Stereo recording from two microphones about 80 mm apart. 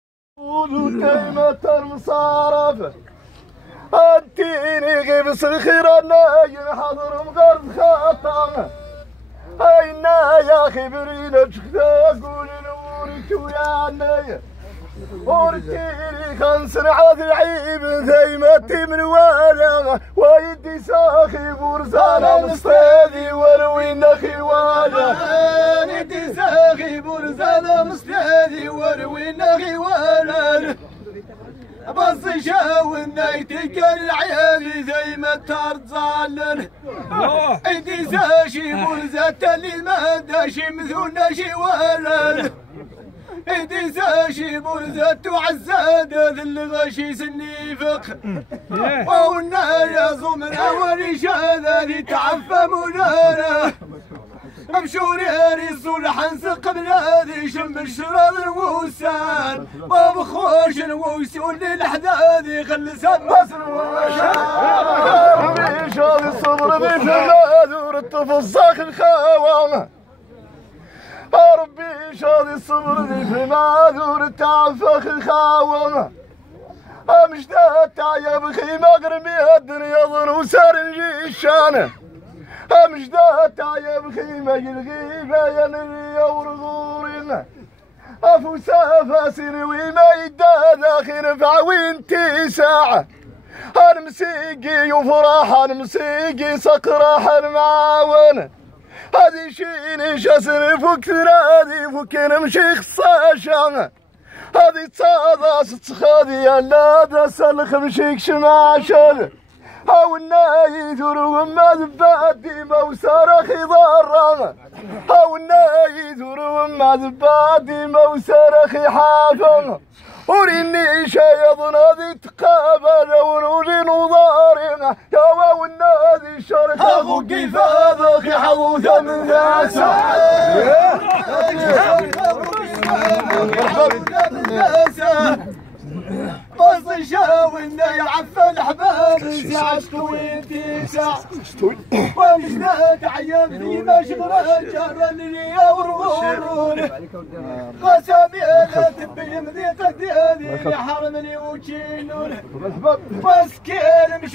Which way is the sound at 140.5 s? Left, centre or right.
Right.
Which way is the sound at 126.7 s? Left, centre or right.
Centre.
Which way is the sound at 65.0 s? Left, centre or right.
Centre.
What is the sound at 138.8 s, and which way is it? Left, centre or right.
Speech, right.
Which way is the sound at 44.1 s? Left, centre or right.
Centre.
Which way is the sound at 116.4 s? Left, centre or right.
Centre.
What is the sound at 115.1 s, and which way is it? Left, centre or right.
Speech, right.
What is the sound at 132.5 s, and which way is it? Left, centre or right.
Run, right.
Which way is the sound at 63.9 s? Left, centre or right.
Centre.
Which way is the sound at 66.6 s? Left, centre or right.
Centre.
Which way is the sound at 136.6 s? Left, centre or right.
Centre.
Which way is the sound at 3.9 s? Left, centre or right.
Right.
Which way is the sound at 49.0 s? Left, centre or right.
Centre.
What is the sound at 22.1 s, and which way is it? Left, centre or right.
Music, centre.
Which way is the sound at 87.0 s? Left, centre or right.
Centre.